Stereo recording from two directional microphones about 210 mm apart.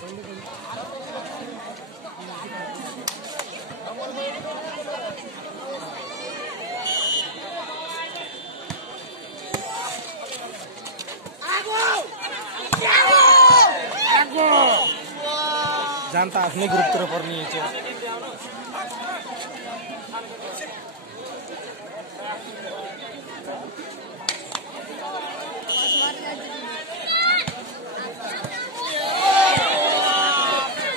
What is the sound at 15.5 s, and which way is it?
Bleat, 15° right (ahead or behind).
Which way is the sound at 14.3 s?
30° right (ahead or behind).